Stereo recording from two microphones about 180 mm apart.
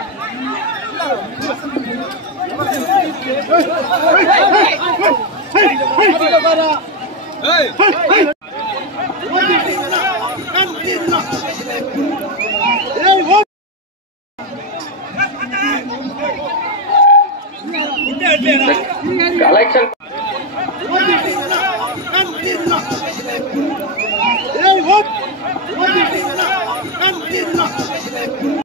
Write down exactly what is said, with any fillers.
Collection.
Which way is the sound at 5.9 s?
30° right (ahead or behind).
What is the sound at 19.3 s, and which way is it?
A woman's voice, 55° left (ahead or behind).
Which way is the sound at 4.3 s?
35° right (ahead or behind).